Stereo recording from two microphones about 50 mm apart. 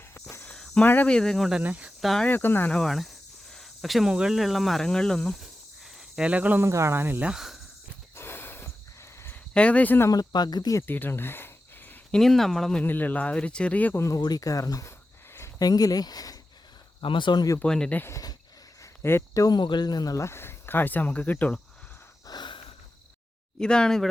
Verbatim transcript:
മഴ പെയ്തത് കൊണ്ട് തന്നെ താഴെയൊക്കെ നനവാണ്. പക്ഷെ മുകളിലുള്ള മരങ്ങളിലൊന്നും ഇലകളൊന്നും കാണാനില്ല. ഏകദേശം നമ്മൾ പകുതി എത്തിയിട്ടുണ്ട്. ഇനിയും നമ്മളെ മുന്നിലുള്ള ആ ഒരു ചെറിയ കുന്നുകൂടി കയറണം. എങ്കിലേ ആമസോൺ വ്യൂ പോയിൻറ്റിൻ്റെ ഏറ്റവും മുകളിൽ നിന്നുള്ള കാഴ്ച നമുക്ക് കിട്ടുള്ളൂ. ഇതാണ് ഇവിടെ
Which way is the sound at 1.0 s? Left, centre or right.
Centre.